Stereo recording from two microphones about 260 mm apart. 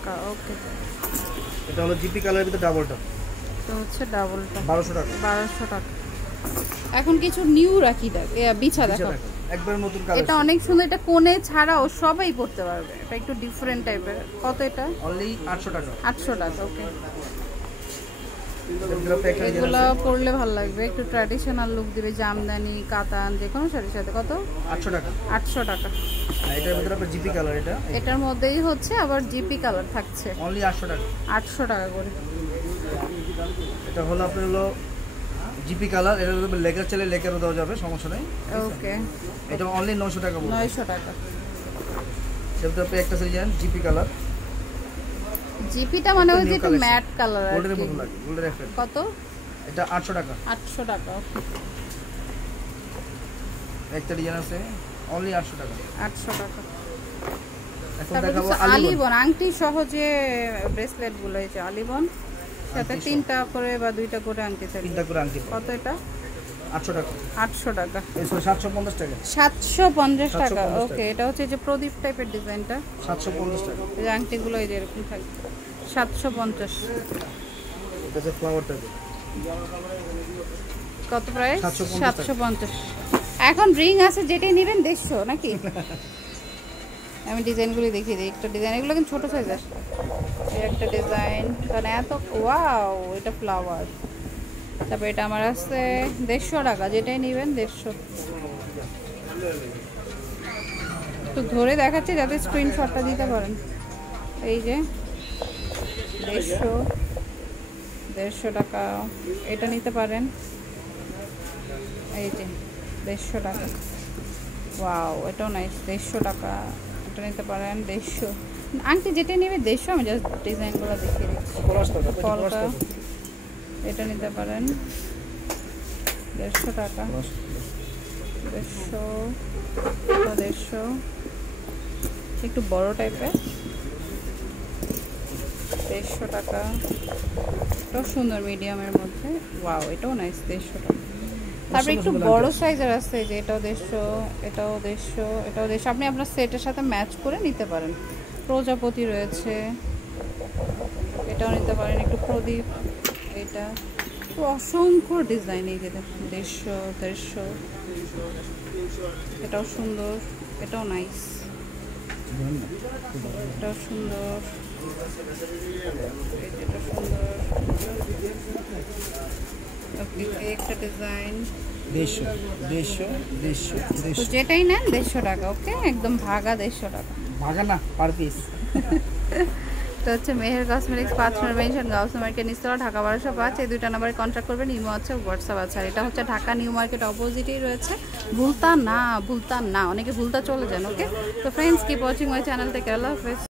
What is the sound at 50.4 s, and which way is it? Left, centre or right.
Speech, centre.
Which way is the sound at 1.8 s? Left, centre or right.
Centre.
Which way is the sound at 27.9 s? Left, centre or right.
Centre.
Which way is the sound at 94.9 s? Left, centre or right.
Centre.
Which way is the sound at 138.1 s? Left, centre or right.
Centre.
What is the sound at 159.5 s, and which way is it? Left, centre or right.
Speech, centre.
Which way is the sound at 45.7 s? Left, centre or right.
Centre.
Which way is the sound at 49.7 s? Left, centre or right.
Centre.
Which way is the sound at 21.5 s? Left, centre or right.
Centre.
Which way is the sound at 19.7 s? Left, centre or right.
Centre.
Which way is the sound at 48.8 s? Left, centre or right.
Centre.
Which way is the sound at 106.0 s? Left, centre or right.
Centre.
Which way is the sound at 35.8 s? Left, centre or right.
Centre.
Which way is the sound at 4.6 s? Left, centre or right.
Centre.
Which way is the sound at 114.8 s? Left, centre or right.
Centre.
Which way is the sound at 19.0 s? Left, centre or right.
Centre.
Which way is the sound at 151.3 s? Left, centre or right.
Centre.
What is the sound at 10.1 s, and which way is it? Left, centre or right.
A woman's voice, centre.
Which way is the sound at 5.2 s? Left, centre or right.
Centre.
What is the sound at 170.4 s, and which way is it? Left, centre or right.
Speech, centre.